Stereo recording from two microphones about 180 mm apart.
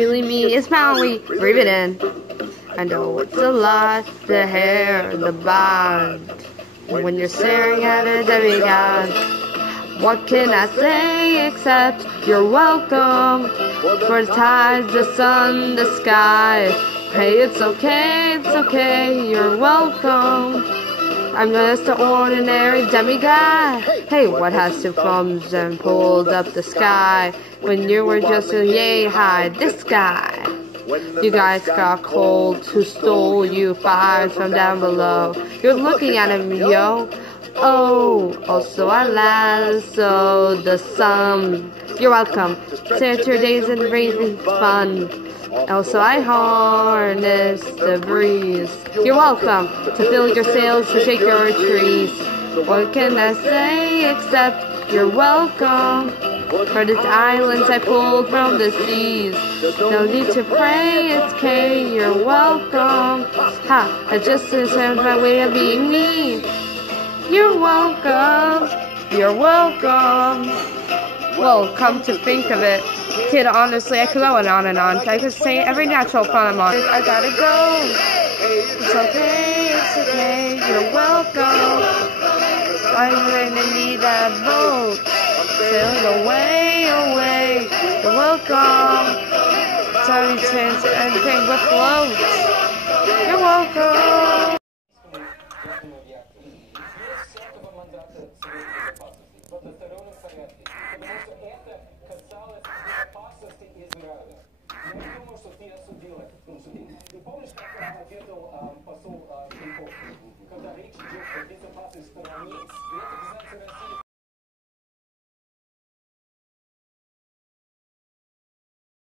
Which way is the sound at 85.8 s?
50° left (ahead or behind).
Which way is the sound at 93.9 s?
50° left (ahead or behind).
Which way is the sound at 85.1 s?
50° left (ahead or behind).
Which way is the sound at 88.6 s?
50° left (ahead or behind).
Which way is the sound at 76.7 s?
55° left (ahead or behind).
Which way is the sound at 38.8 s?
Centre (ahead or behind).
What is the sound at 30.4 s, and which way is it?
Music, 30° left (ahead or behind).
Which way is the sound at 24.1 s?
5° right (ahead or behind).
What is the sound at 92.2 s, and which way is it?
Music, 40° left (ahead or behind).